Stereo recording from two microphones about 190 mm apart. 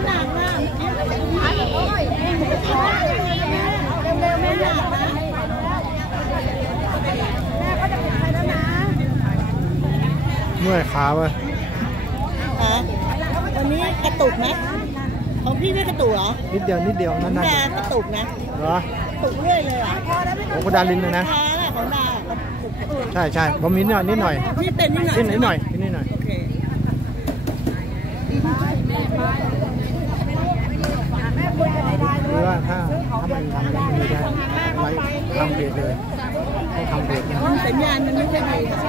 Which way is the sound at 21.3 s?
40° right (ahead or behind).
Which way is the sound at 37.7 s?
55° right (ahead or behind).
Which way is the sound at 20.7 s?
5° right (ahead or behind).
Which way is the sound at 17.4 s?
35° right (ahead or behind).